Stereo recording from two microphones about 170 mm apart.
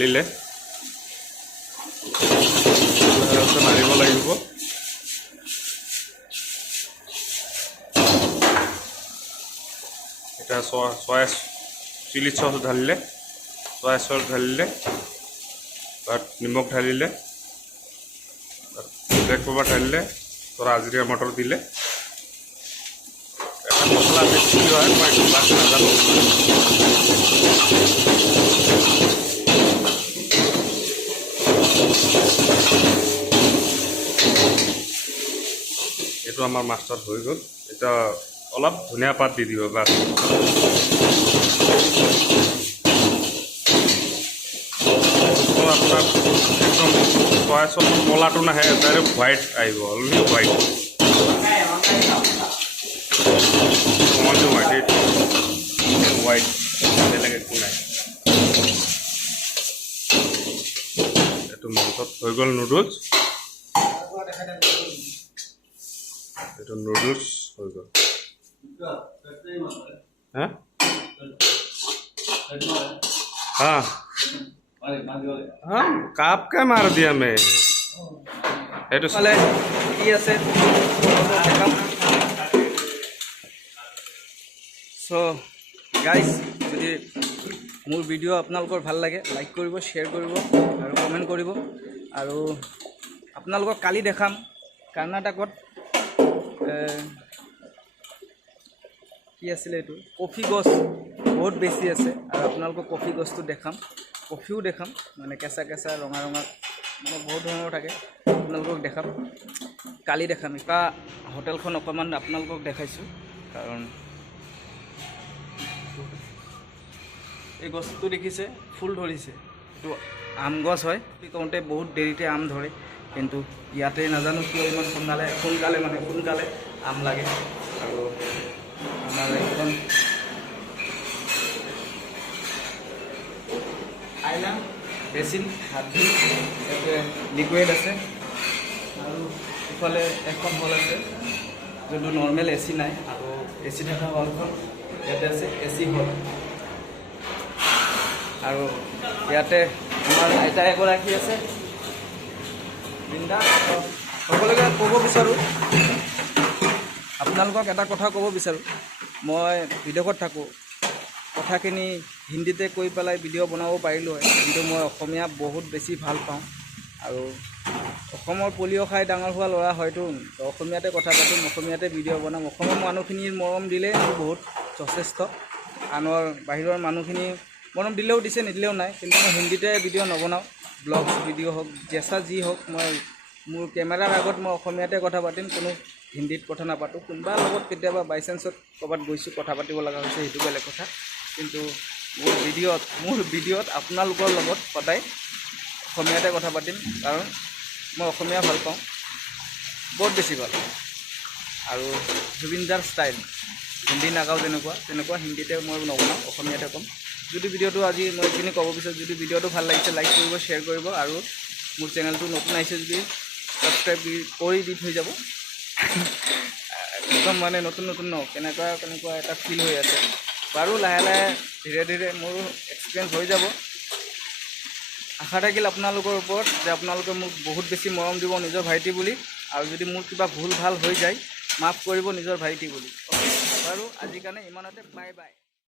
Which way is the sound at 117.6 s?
Centre (ahead or behind).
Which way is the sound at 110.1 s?
10° right (ahead or behind).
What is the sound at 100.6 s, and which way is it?
Speech, 30° right (ahead or behind).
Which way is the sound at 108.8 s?
10° right (ahead or behind).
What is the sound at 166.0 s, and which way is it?
Speech, 25° right (ahead or behind).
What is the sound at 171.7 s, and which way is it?
Speech, 20° right (ahead or behind).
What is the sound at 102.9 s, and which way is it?
Speech, 35° right (ahead or behind).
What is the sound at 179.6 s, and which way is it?
Speech, 10° right (ahead or behind).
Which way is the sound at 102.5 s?
15° right (ahead or behind).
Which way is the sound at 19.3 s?
5° left (ahead or behind).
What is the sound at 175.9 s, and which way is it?
Speech, 15° right (ahead or behind).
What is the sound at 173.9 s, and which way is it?
Speech, 35° right (ahead or behind).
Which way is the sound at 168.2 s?
10° right (ahead or behind).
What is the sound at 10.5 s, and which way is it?
Speech, 5° left (ahead or behind).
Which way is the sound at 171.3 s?
30° right (ahead or behind).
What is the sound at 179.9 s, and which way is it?
Speech, 20° right (ahead or behind).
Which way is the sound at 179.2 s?
30° right (ahead or behind).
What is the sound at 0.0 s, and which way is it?
Speech, centre (ahead or behind).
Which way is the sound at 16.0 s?
5° left (ahead or behind).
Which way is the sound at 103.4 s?
15° right (ahead or behind).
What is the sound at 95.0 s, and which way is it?
A man's voice, centre (ahead or behind).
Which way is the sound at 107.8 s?
40° right (ahead or behind).